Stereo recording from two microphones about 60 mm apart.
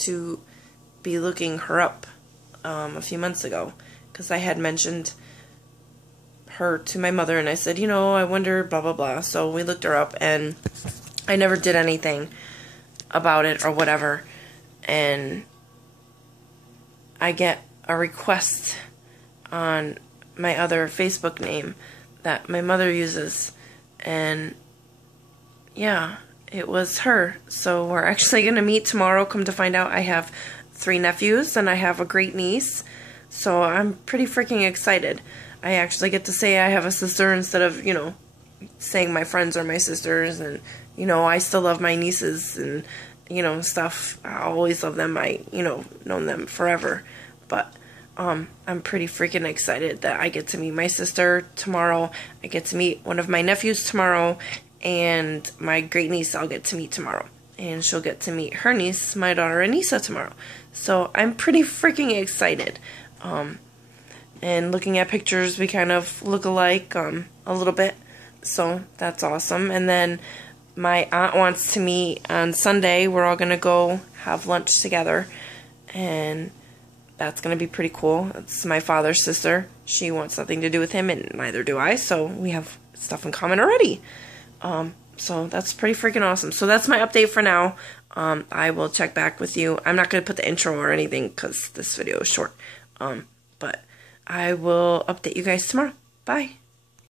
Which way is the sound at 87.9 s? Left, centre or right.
Centre.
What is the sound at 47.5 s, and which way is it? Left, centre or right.
Speech, left.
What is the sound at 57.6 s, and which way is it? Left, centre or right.
Speech, left.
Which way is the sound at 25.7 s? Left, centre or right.
Left.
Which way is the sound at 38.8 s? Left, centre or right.
Left.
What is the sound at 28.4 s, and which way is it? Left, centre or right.
Speech, left.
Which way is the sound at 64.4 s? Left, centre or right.
Left.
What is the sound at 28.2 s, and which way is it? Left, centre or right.
Speech, left.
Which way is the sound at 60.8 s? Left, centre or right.
Left.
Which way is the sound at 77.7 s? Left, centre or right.
Left.